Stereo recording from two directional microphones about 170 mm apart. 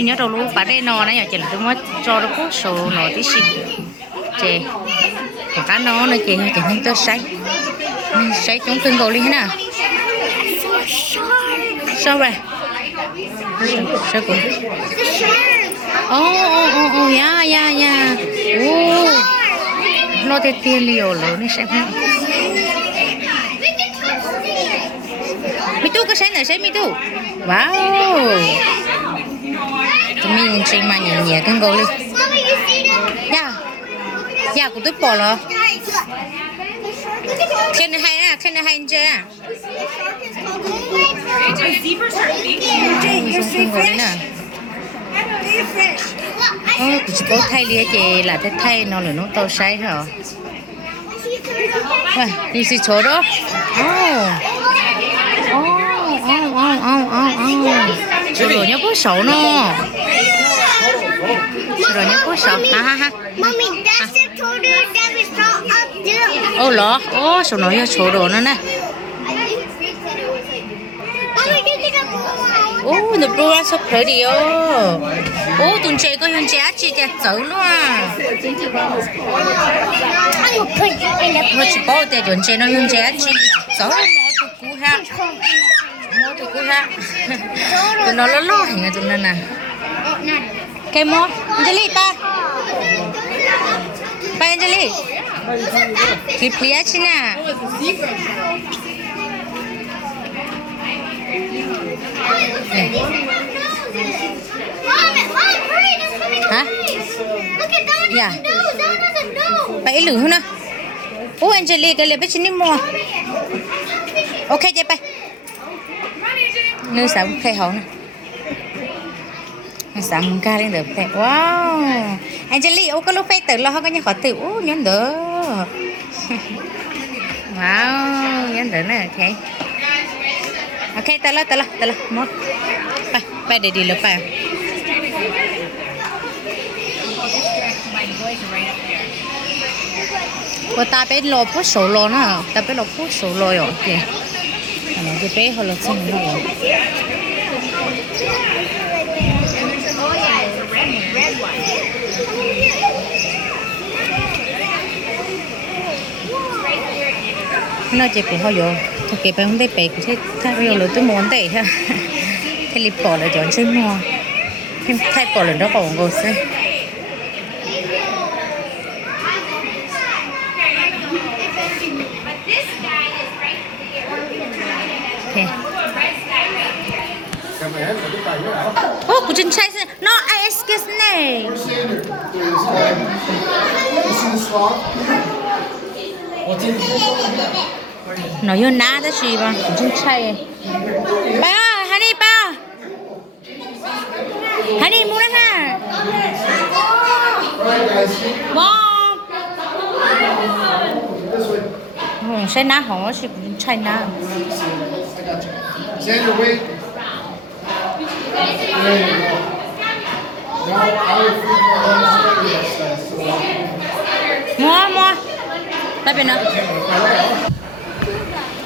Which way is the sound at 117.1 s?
10° right (ahead or behind).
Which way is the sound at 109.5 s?
25° right (ahead or behind).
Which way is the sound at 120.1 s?
15° right (ahead or behind).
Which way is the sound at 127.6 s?
5° right (ahead or behind).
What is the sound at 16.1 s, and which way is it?
Speech, 35° right (ahead or behind).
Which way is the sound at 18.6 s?
20° right (ahead or behind).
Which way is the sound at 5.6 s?
20° right (ahead or behind).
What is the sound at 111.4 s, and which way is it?
A woman's voice, 25° right (ahead or behind).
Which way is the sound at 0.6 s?
20° right (ahead or behind).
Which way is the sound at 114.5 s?
20° right (ahead or behind).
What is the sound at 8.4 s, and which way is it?
Speech, 5° right (ahead or behind).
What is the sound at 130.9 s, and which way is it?
Speech, 15° right (ahead or behind).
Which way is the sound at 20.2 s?
15° right (ahead or behind).